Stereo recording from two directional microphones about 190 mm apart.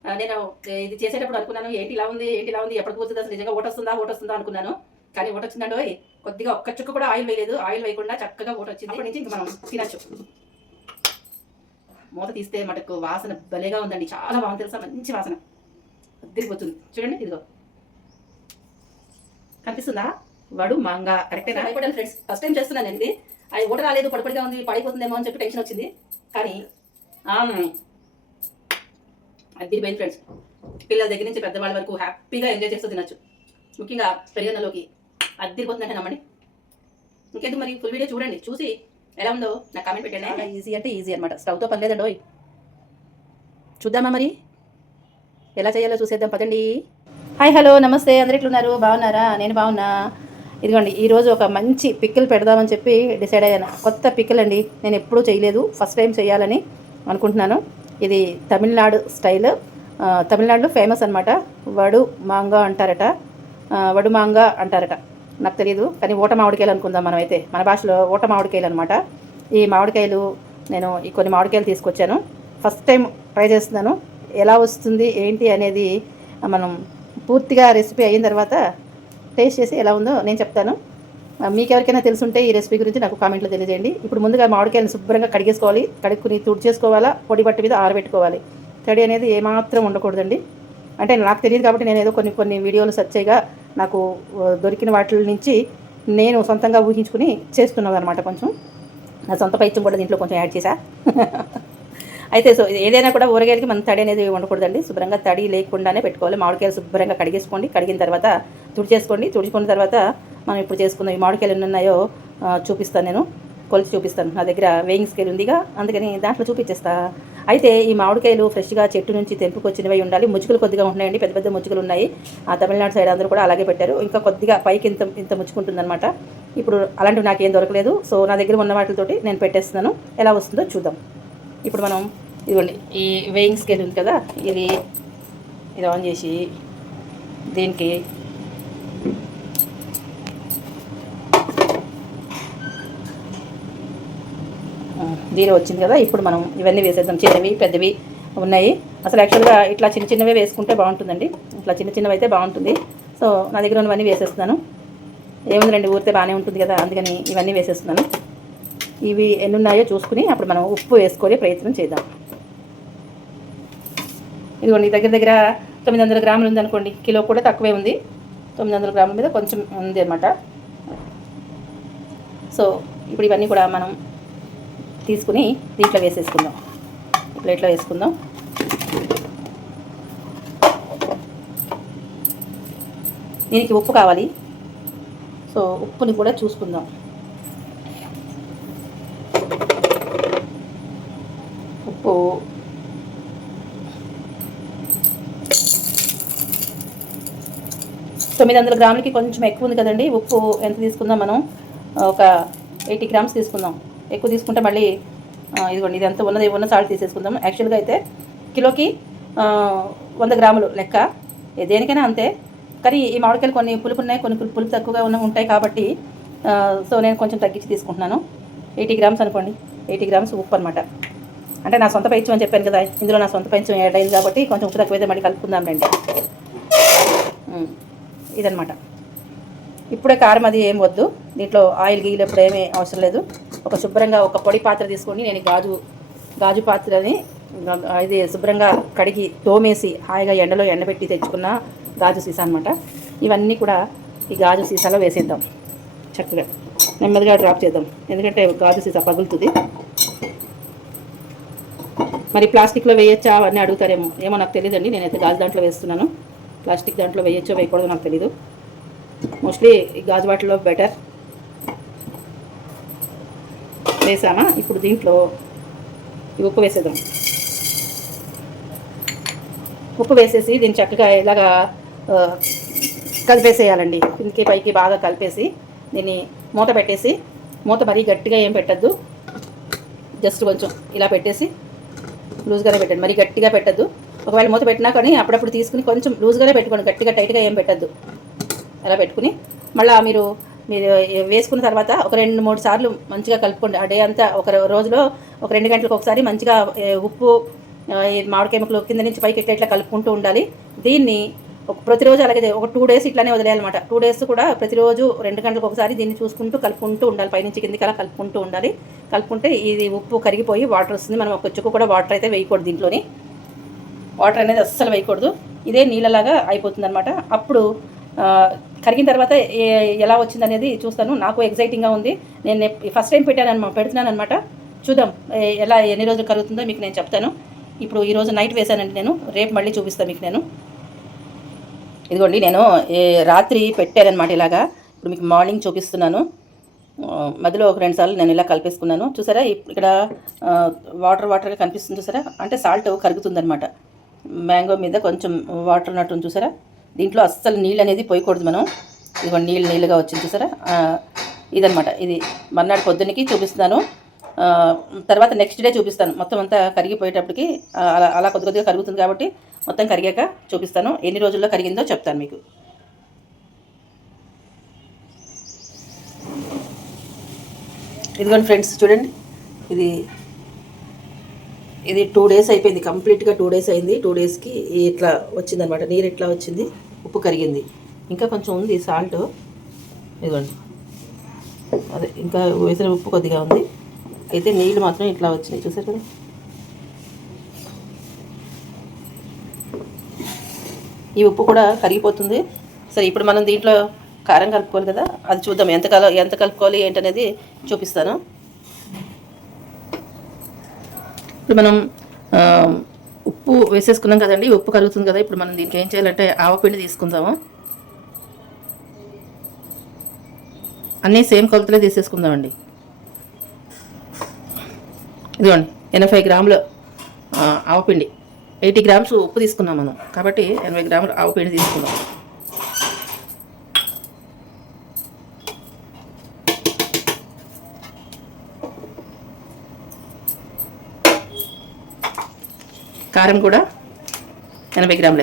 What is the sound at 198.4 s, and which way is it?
A woman's voice, 5° right (ahead or behind).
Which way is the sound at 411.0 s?
70° right (ahead or behind).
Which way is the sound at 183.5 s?
10° right (ahead or behind).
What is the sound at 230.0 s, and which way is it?
A woman's voice, 10° right (ahead or behind).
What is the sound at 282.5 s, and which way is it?
A woman's voice, 20° right (ahead or behind).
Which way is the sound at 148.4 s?
15° right (ahead or behind).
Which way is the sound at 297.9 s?
15° right (ahead or behind).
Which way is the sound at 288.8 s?
20° right (ahead or behind).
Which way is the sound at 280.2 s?
25° right (ahead or behind).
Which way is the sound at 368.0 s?
Centre (ahead or behind).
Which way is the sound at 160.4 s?
15° right (ahead or behind).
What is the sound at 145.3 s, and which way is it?
Speech, 15° right (ahead or behind).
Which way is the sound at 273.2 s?
15° right (ahead or behind).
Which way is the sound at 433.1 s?
70° right (ahead or behind).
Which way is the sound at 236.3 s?
20° right (ahead or behind).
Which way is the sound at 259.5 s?
35° right (ahead or behind).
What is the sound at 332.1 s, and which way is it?
A woman's voice, centre (ahead or behind).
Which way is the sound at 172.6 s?
Centre (ahead or behind).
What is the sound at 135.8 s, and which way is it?
Speech, centre (ahead or behind).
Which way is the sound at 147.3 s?
5° left (ahead or behind).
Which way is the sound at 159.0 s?
15° right (ahead or behind).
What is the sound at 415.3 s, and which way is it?
A woman's voice, 70° right (ahead or behind).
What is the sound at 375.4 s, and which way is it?
Speech, centre (ahead or behind).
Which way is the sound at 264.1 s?
40° right (ahead or behind).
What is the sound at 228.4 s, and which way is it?
Speech, 10° right (ahead or behind).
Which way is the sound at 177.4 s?
5° right (ahead or behind).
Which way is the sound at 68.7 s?
15° right (ahead or behind).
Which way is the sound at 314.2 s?
5° right (ahead or behind).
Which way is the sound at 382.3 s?
10° left (ahead or behind).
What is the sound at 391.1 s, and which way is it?
A woman's voice, 5° left (ahead or behind).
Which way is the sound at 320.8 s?
5° right (ahead or behind).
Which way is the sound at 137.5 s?
5° left (ahead or behind).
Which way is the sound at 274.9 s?
15° right (ahead or behind).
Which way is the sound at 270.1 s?
15° right (ahead or behind).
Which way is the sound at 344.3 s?
5° right (ahead or behind).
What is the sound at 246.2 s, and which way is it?
Speech, 40° right (ahead or behind).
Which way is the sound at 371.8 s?
Centre (ahead or behind).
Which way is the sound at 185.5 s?
20° right (ahead or behind).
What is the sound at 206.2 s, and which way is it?
A woman's voice, 5° right (ahead or behind).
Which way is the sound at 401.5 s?
65° right (ahead or behind).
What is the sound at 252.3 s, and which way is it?
A woman's voice, 35° right (ahead or behind).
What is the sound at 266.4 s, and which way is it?
A woman's voice, 25° right (ahead or behind).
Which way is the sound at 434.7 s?
65° right (ahead or behind).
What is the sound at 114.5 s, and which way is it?
A woman's voice, 10° right (ahead or behind).